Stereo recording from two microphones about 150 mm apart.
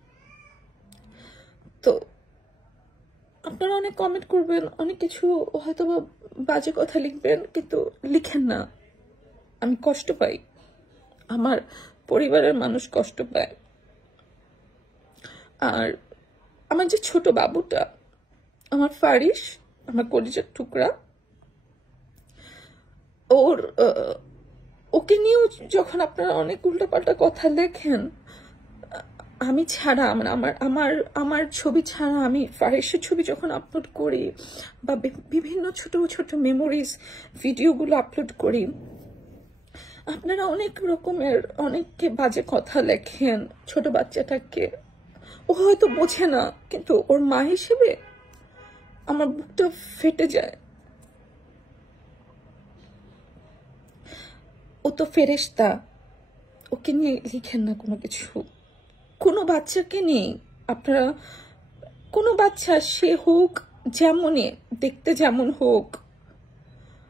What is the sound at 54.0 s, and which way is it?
Gasp, 25° left (ahead or behind).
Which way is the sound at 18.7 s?
25° left (ahead or behind).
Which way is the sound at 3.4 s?
30° left (ahead or behind).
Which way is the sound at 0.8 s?
25° left (ahead or behind).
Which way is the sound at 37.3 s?
55° right (ahead or behind).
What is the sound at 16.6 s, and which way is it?
A woman's voice, 25° left (ahead or behind).